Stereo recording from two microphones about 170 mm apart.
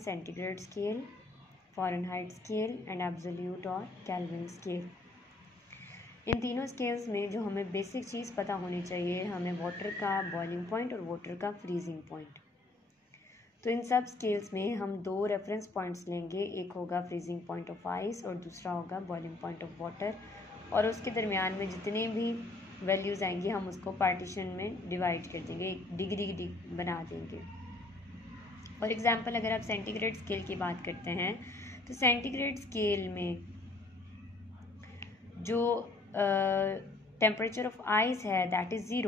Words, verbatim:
centigrade scale, Fahrenheit scale and absolute और kelvin scale. इन तीनों scales में जो हमें बेसिक चीज़ पता होनी चाहिए, हमें वाटर का बॉइलिंग पॉइंट और वाटर का फ्रीजिंग पॉइंट। तो इन सब स्केल्स में हम दो रेफरेंस पॉइंट्स लेंगे, एक होगा फ्रीजिंग पॉइंट ऑफ आइस और दूसरा होगा बॉइलिंग पॉइंट ऑफ वाटर, और उसके दरमियान में जितने भी वैल्यूज़ आएंगी हम उसको पार्टीशन में डिवाइड कर देंगे, एक डिग्री डिग्री बना देंगे। फॉर एग्जांपल अगर आप सेंटीग्रेड स्केल की बात करते हैं तो सेंटीग्रेड स्केल में जो टेम्परेचर ऑफ आइस है दैट इज़ ज़ीरो,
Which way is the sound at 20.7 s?
15° left (ahead or behind).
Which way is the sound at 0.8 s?
15° left (ahead or behind).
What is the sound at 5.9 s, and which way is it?
A woman's voice, 15° left (ahead or behind).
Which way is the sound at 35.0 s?
15° left (ahead or behind).